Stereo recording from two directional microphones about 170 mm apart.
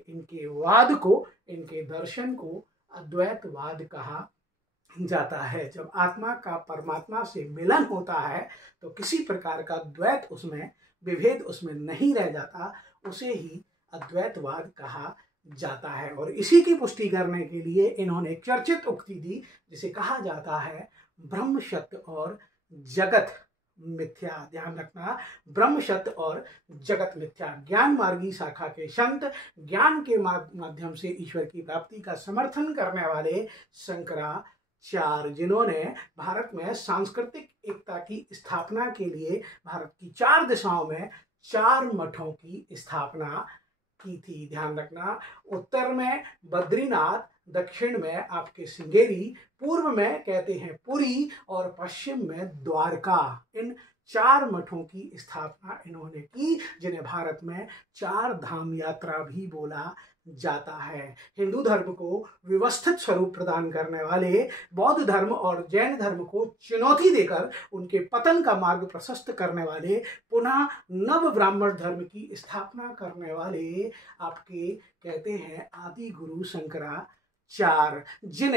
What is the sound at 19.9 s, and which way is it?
Speech, 25° right (ahead or behind).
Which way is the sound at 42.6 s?
25° right (ahead or behind).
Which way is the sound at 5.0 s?
20° right (ahead or behind).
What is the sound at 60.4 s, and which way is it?
Speech, 20° right (ahead or behind).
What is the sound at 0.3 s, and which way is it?
Speech, 20° right (ahead or behind).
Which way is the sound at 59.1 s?
15° right (ahead or behind).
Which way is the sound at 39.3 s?
20° right (ahead or behind).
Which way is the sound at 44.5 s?
25° right (ahead or behind).